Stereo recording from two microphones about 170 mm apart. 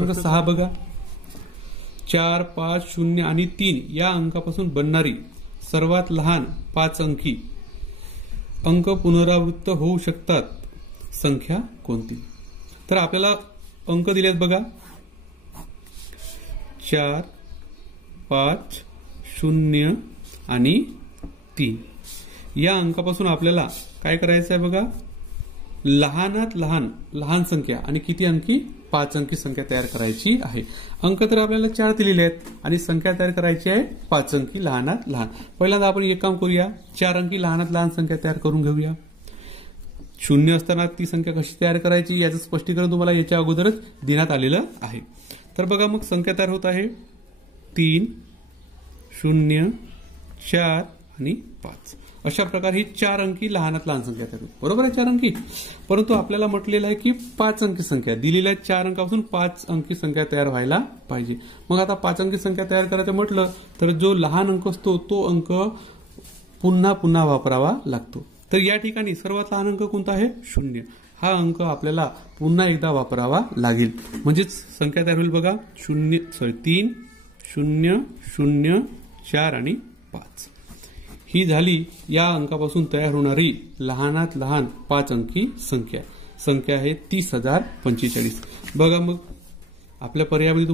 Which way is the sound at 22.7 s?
45° right (ahead or behind).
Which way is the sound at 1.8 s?
35° right (ahead or behind).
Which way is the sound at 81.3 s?
40° right (ahead or behind).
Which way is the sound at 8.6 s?
40° right (ahead or behind).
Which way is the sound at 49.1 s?
55° right (ahead or behind).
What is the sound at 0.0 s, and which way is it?
A man's voice, 30° right (ahead or behind).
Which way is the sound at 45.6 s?
45° right (ahead or behind).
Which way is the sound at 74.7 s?
55° right (ahead or behind).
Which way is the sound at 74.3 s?
35° right (ahead or behind).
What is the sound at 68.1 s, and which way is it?
A man's voice, 40° right (ahead or behind).